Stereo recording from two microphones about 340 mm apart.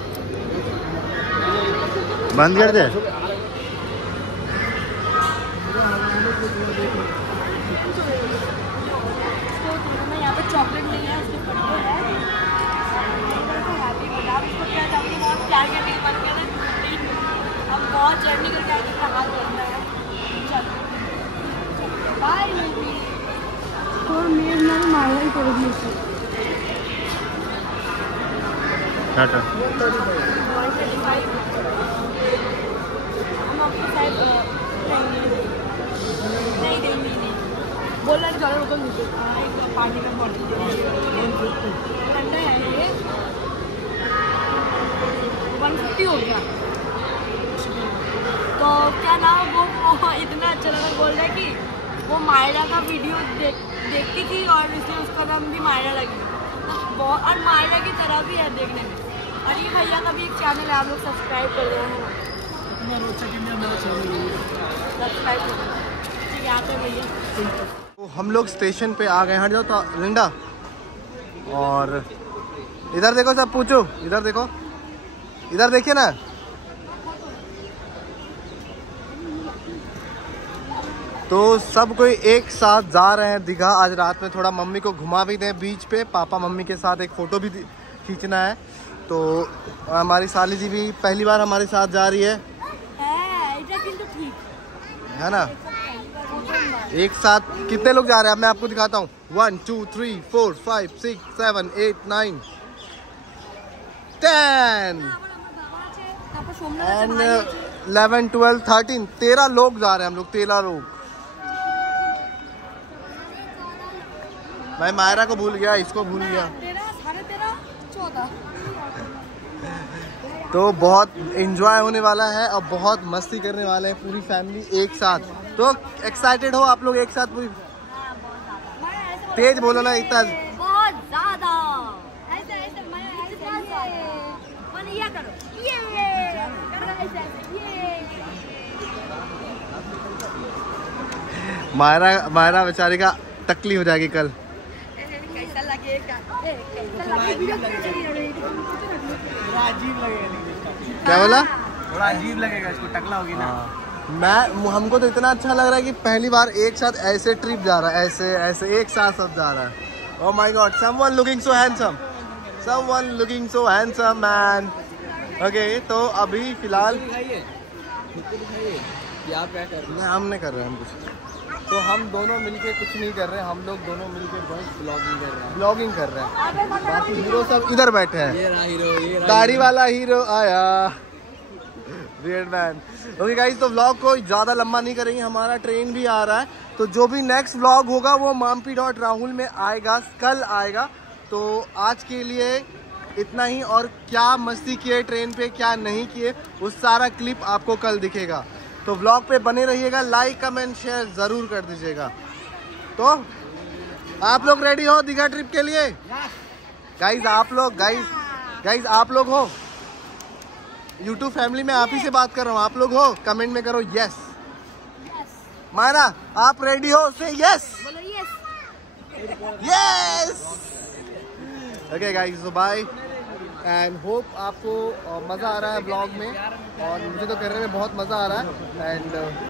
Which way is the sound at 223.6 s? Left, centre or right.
Left.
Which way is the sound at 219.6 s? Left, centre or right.
Centre.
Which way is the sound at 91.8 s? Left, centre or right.
Centre.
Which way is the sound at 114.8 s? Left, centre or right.
Centre.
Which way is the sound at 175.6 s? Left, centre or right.
Centre.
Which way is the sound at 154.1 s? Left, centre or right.
Centre.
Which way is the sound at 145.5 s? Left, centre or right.
Left.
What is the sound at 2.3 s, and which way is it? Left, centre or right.
A man's voice, centre.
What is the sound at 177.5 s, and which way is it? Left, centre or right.
Speech, left.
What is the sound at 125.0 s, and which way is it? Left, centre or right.
Speech, centre.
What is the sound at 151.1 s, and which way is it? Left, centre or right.
Speech, centre.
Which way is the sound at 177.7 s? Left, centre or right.
Centre.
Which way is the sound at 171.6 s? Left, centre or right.
Centre.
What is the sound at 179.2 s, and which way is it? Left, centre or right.
A man's voice, centre.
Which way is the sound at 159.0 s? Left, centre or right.
Centre.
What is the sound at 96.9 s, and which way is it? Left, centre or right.
A man's voice, centre.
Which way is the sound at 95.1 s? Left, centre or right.
Centre.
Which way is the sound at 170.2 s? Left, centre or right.
Centre.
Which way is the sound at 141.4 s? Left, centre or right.
Centre.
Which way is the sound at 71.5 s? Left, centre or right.
Centre.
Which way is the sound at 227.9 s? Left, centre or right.
Centre.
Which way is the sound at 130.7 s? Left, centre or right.
Centre.